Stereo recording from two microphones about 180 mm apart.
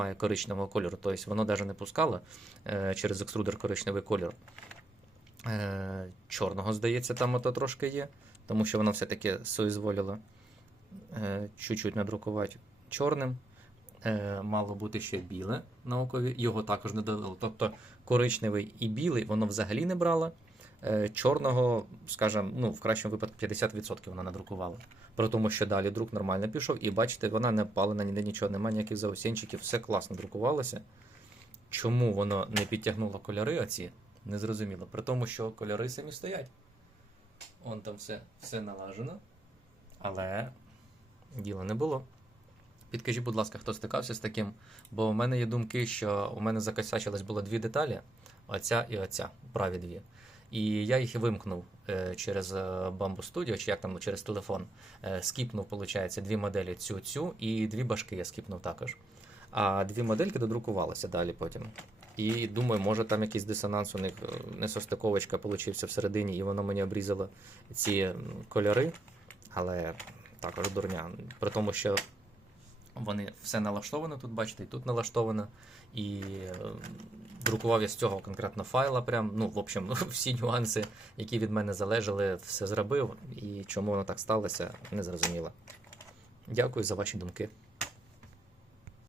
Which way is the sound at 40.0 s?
20° right (ahead or behind).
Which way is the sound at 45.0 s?
5° left (ahead or behind).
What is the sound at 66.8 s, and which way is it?
Speech, 10° right (ahead or behind).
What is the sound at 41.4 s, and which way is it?
Speech, 5° right (ahead or behind).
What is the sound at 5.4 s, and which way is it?
Speech, centre (ahead or behind).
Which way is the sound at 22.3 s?
10° right (ahead or behind).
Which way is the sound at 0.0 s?
Centre (ahead or behind).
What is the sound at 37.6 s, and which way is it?
Speech, 40° right (ahead or behind).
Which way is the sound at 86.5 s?
10° right (ahead or behind).